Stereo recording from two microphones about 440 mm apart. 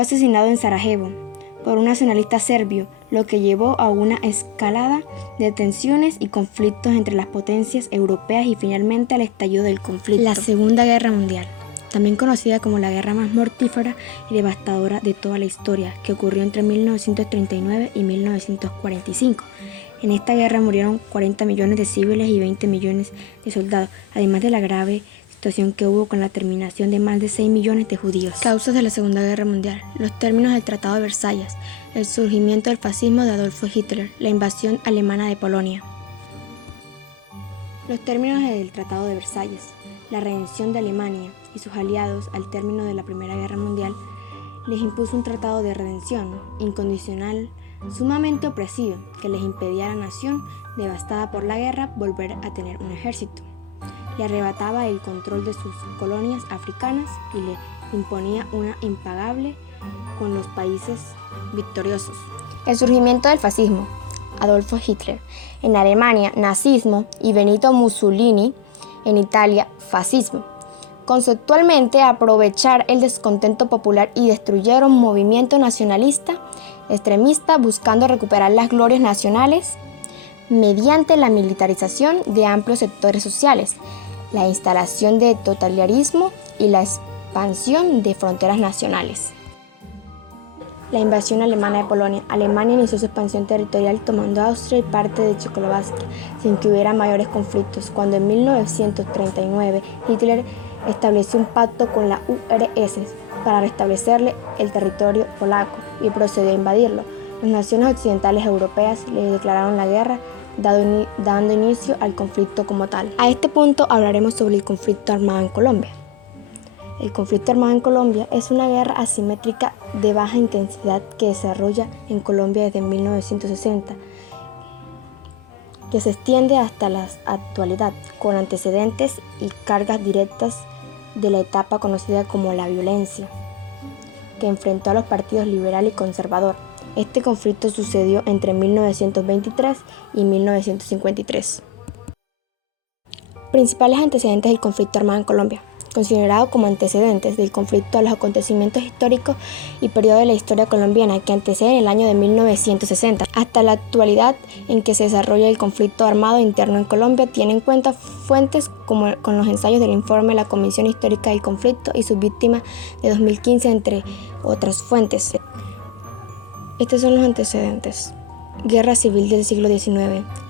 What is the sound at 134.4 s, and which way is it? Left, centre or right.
A woman's voice, right.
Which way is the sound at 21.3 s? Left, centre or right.
Right.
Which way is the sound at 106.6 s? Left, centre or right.
Right.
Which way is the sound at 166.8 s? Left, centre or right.
Right.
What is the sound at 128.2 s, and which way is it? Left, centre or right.
A woman's voice, right.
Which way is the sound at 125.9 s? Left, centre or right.
Right.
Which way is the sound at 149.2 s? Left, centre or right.
Right.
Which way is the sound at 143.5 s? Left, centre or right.
Right.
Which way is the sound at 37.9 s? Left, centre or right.
Right.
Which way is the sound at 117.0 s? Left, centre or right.
Right.